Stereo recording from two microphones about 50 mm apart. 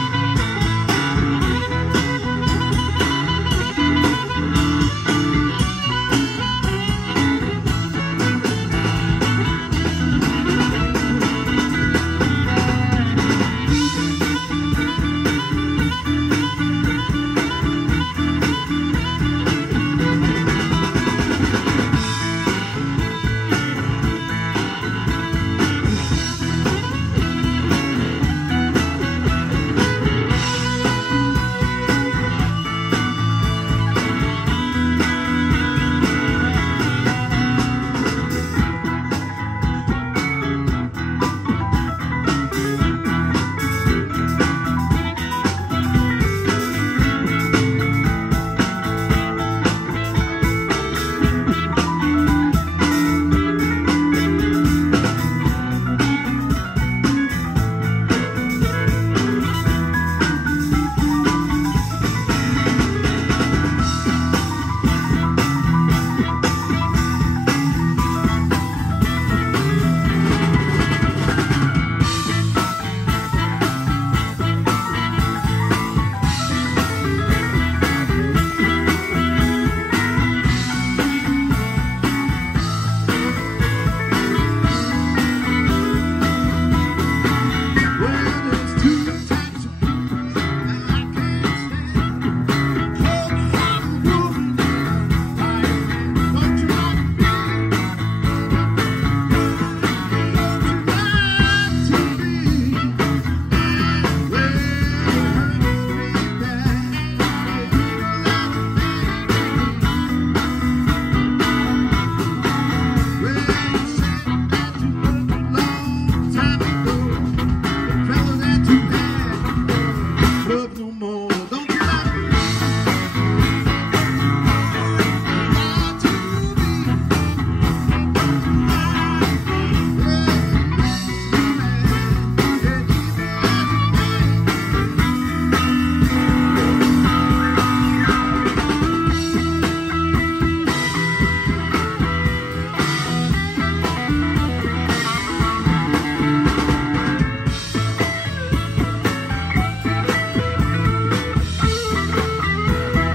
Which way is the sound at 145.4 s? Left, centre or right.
Right.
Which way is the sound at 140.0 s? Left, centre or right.
Right.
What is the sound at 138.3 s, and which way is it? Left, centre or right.
Music, centre.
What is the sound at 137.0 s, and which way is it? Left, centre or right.
Music, right.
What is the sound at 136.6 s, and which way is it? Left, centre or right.
Music, centre.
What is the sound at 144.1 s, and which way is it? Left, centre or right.
Music, right.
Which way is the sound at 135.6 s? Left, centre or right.
Right.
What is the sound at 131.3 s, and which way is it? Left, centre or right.
Music, centre.